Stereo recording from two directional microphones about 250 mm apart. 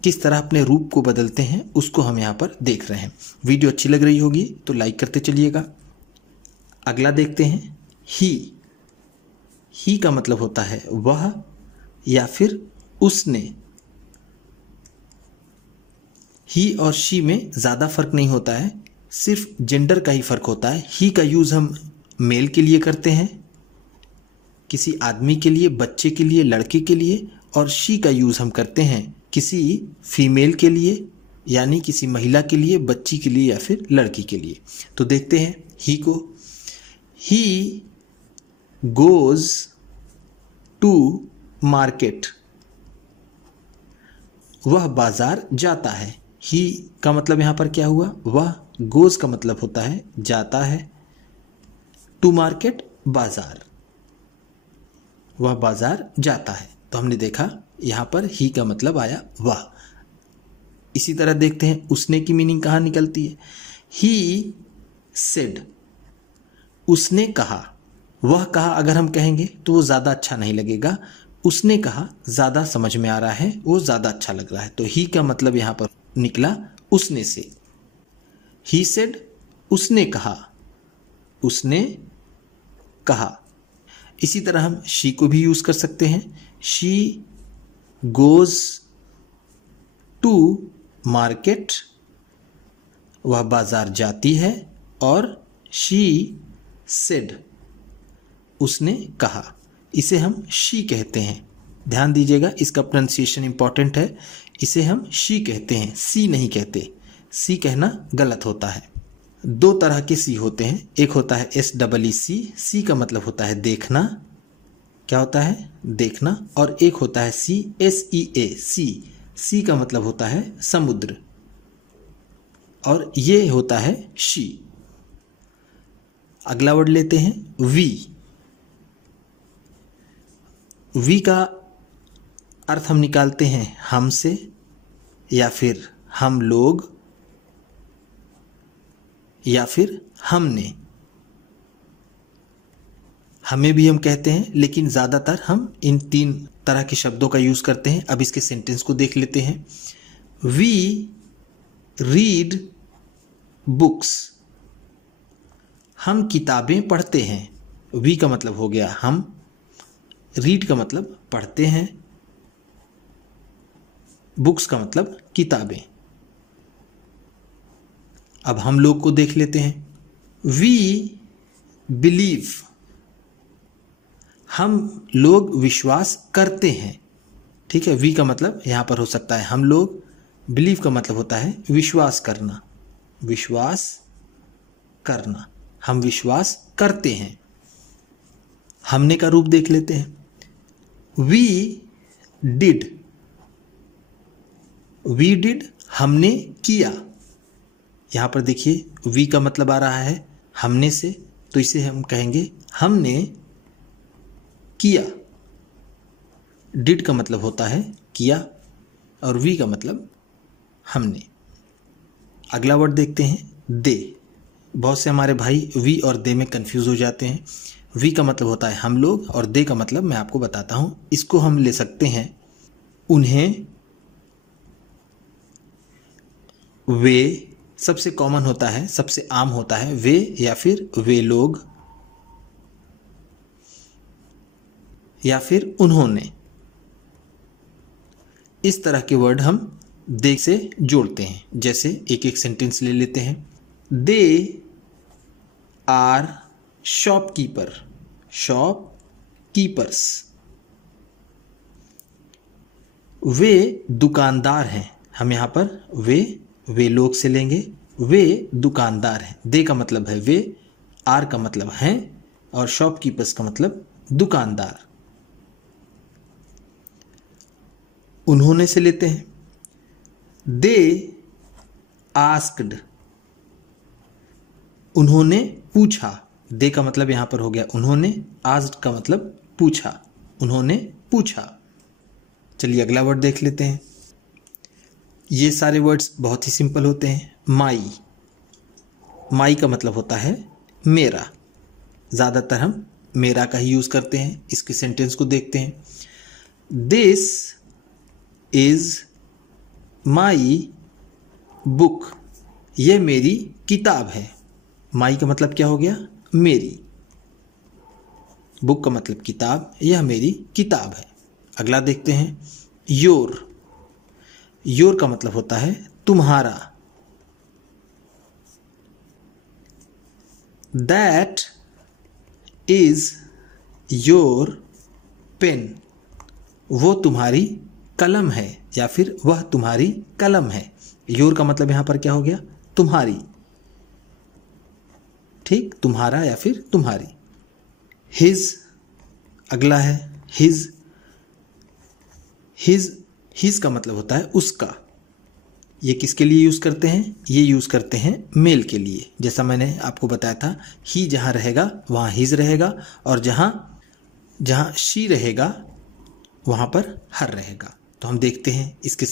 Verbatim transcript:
किस तरह अपने रूप को बदलते हैं उसको हम यहाँ पर देख रहे हैं। वीडियो अच्छी लग रही होगी तो लाइक करते चलिएगा। अगला देखते हैं ही। ही का मतलब होता है वह या फिर उसने। ही और शी में ज़्यादा फर्क नहीं होता है, सिर्फ जेंडर का ही फर्क होता है। ही का यूज़ हम मेल के लिए करते हैं, किसी आदमी के लिए, बच्चे के लिए, लड़के के लिए, और शी का यूज़ हम करते हैं किसी फीमेल के लिए, यानी किसी महिला के लिए, बच्ची के लिए या फिर लड़की के लिए। तो देखते हैं ही को। He goes to market. वह बाजार जाता है। ही का मतलब यहाँ पर क्या हुआ, वह। गोज़ का मतलब होता है जाता है, टू मार्केट बाजार, वह बाजार जाता है। तो हमने देखा यहाँ पर ही का मतलब आया वह। इसी तरह देखते हैं उसने की मीनिंग कहाँ निकलती है। ही सेड, उसने कहा। वह कहा अगर हम कहेंगे तो वो ज़्यादा अच्छा नहीं लगेगा, उसने कहा ज़्यादा समझ में आ रहा है, वो ज़्यादा अच्छा लग रहा है। तो ही का मतलब यहाँ पर निकला उसने से। ही सेड, उसने कहा, उसने कहा। इसी तरह हम शी को भी यूज़ कर सकते हैं। शी गोज़ टू मार्केट, वह बाजार जाती है, और शी सेड, उसने कहा। इसे हम शी कहते हैं। ध्यान दीजिएगा, इसका प्रोनाउंसिएशन इंपॉर्टेंट है। इसे हम शी कहते हैं, सी नहीं कहते। सी कहना गलत होता है। दो तरह के सी होते हैं, एक होता है एस डबल ई सी। सी का मतलब होता है देखना, क्या होता है देखना, और एक होता है सी एस ई ए सी। सी का मतलब होता है समुद्र, और ये होता है शी। अगला वर्ड लेते हैं वी। वी का अर्थ हम निकालते हैं हमसे या फिर हम लोग या फिर हमने। हमें भी हम कहते हैं, लेकिन ज़्यादातर हम इन तीन तरह के शब्दों का यूज़ करते हैं। अब इसके सेंटेंस को देख लेते हैं। वी रीड बुक्स, हम किताबें पढ़ते हैं। वी का मतलब हो गया हम, रीड का मतलब पढ़ते हैं, बुक्स का मतलब किताबें। अब हम लोग को देख लेते हैं। वी बिलीव, हम लोग विश्वास करते हैं। ठीक है, वी का मतलब यहाँ पर हो सकता है हम लोग, बिलीव का मतलब होता है विश्वास करना, विश्वास करना, हम विश्वास करते हैं। हमने का रूप देख लेते हैं। वी डिड, वी डिड, हमने किया। यहाँ पर देखिए वी का मतलब आ रहा है हमने से, तो इसे हम कहेंगे हमने किया। डिड का मतलब होता है किया और वी का मतलब हमने। अगला वर्ड देखते हैं दे। बहुत से हमारे भाई वी और दे में कंफ्यूज हो जाते हैं। वी का मतलब होता है हम लोग और दे का मतलब मैं आपको बताता हूँ। इसको हम ले सकते हैं उन्हें, वे, सबसे कॉमन होता है, सबसे आम होता है वे या फिर वे लोग या फिर उन्होंने। इस तरह के वर्ड हम दे से जोड़ते हैं। जैसे एक एक सेंटेंस ले लेते हैं। They are shopkeeper, shopkeepers. वे दुकानदार हैं। हम यहाँ पर वे वे लोग से लेंगे, वे दुकानदार हैं। दे का मतलब है वे, आर का मतलब हैं और शॉपकीपर्स का मतलब दुकानदार। उन्होंने से लेते हैं। दे आस्क्ड, उन्होंने पूछा। दे का मतलब यहां पर हो गया उन्होंने, आस्क्ड का मतलब पूछा, उन्होंने पूछा। चलिए अगला वर्ड देख लेते हैं। ये सारे वर्ड्स बहुत ही सिंपल होते हैं। माई, माई का मतलब होता है मेरा। ज़्यादातर हम मेरा का ही यूज़ करते हैं। इसके सेंटेंस को देखते हैं। दिस इज़ माई बुक, ये मेरी किताब है। माई का मतलब क्या हो गया मेरी, बुक का मतलब किताब, यह मेरी किताब है। अगला देखते हैं योर। योर का मतलब होता है तुम्हारा। दैट इज योर पेन, वो तुम्हारी कलम है या फिर वह तुम्हारी कलम है। योर का मतलब यहां पर क्या हो गया तुम्हारी, ठीक, तुम्हारा या फिर तुम्हारी। हिज, अगला है हिज। हिज हिज का मतलब होता है उसका। ये किसके लिए यूज़ करते हैं, ये यूज़ करते हैं मेल के लिए। जैसा मैंने आपको बताया था, ही जहाँ रहेगा वहाँ हिज रहेगा और जहाँ जहाँ शी रहेगा वहाँ पर हर रहेगा। तो हम देखते हैं इसके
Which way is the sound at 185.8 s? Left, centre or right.
Left.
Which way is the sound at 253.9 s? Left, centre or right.
Left.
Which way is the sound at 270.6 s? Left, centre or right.
Left.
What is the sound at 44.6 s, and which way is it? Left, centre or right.
Speech, left.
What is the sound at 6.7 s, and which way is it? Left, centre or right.
Speech, left.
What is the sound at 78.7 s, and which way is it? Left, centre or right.
Speech, left.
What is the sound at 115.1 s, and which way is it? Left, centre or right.
Speech, left.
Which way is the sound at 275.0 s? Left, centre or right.
Left.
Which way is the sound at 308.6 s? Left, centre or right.
Left.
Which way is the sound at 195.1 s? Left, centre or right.
Left.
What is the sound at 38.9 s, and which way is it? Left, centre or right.
Speech, left.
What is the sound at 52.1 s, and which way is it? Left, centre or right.
Speech, left.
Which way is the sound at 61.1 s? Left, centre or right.
Left.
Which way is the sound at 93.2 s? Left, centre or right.
Left.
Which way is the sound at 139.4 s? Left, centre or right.
Left.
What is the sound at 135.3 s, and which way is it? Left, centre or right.
Speech, left.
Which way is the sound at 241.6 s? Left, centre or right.
Left.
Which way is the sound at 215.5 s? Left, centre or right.
Left.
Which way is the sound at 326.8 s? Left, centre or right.
Left.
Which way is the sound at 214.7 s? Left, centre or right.
Left.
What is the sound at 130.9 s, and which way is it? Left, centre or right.
Speech, left.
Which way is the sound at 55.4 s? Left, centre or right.
Left.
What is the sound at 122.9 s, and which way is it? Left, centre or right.
Speech, left.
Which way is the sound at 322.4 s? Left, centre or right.
Left.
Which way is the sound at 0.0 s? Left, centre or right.
Left.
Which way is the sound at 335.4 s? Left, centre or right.
Left.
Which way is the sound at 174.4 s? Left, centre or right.
Left.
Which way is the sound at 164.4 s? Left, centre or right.
Left.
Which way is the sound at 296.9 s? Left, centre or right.
Left.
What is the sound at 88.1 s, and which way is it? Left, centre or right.
Speech, left.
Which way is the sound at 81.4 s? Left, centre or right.
Left.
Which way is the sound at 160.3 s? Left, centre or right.
Left.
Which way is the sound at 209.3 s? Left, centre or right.
Left.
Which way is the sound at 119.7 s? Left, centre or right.
Left.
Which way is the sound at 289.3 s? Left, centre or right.
Left.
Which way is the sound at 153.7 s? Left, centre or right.
Left.